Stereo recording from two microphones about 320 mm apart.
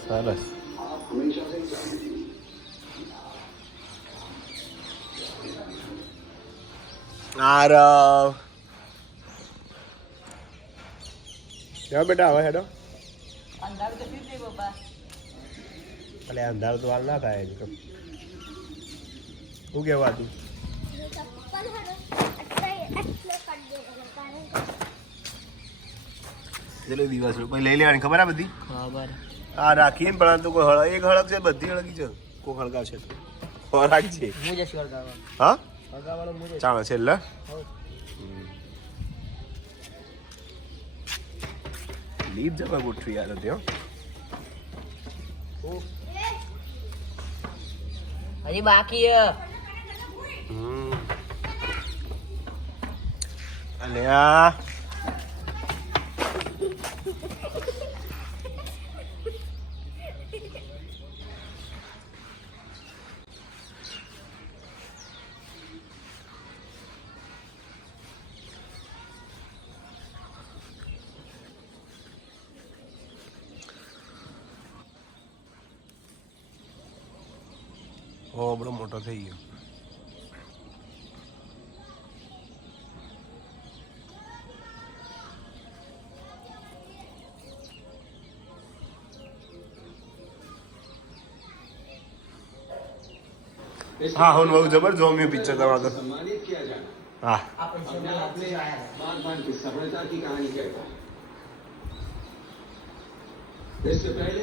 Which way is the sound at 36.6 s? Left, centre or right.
Centre.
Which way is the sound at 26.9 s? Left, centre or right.
Centre.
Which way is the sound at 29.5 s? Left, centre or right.
Centre.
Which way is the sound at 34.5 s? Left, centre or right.
Left.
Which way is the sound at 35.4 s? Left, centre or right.
Centre.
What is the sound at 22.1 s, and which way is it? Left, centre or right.
Horse, centre.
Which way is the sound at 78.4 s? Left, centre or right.
Centre.